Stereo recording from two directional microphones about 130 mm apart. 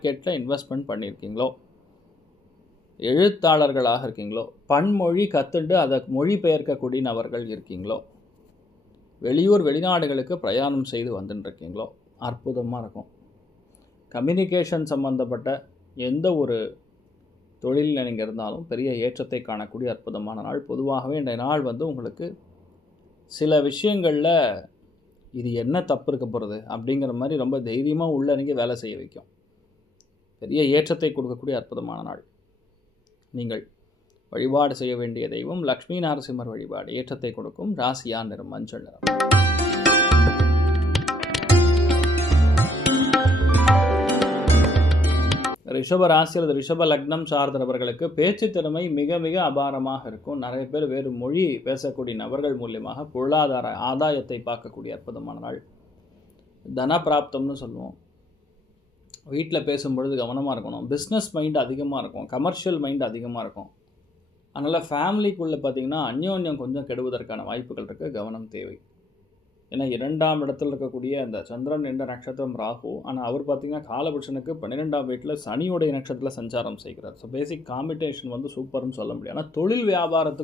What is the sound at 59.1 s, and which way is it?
Speech, 40° left (ahead or behind).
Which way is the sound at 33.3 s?
35° left (ahead or behind).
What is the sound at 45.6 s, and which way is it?
Speech, 30° left (ahead or behind).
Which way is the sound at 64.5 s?
40° left (ahead or behind).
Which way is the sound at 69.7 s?
30° left (ahead or behind).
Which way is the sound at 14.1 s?
25° left (ahead or behind).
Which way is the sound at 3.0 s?
35° left (ahead or behind).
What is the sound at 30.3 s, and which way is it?
Speech, 35° left (ahead or behind).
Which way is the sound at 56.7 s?
40° left (ahead or behind).